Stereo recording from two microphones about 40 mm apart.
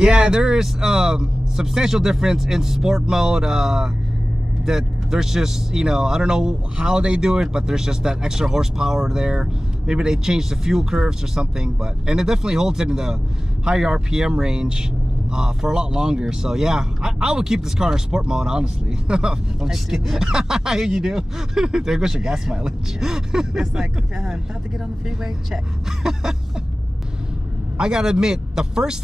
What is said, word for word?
Yeah, there is um, substantial difference in sport mode. Uh, that there's just, you know, I don't know how they do it, but there's just that extra horsepower there. Maybe they changed the fuel curves or something, but and it definitely holds it in the higher R P M range uh, for a lot longer. So yeah, I, I would keep this car in sport mode, honestly. I'm just kidding. You do? There goes your gas mileage. Yeah. It's like, uh, about to get on the freeway, check. I gotta admit, the first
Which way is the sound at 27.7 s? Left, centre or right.
Centre.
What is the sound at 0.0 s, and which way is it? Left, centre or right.
Speech, centre.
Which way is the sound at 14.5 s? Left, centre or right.
Centre.